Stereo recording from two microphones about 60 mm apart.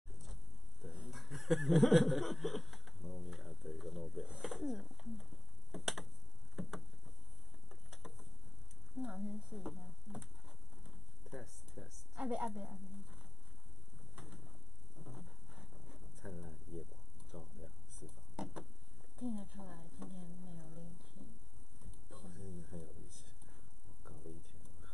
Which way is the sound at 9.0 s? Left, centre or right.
Centre.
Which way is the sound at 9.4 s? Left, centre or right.
Centre.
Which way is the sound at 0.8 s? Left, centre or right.
Centre.